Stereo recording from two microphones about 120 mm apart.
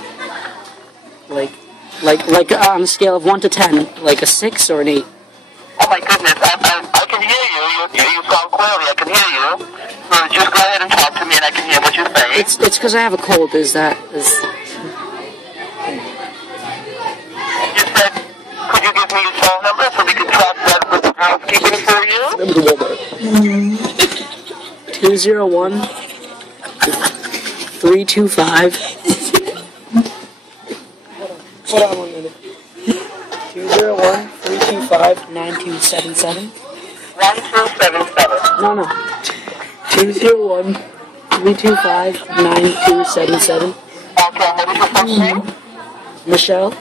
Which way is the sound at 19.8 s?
10° left (ahead or behind).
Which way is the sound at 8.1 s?
35° left (ahead or behind).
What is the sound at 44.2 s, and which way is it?
A man's voice, 30° left (ahead or behind).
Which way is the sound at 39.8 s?
Centre (ahead or behind).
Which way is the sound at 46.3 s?
10° left (ahead or behind).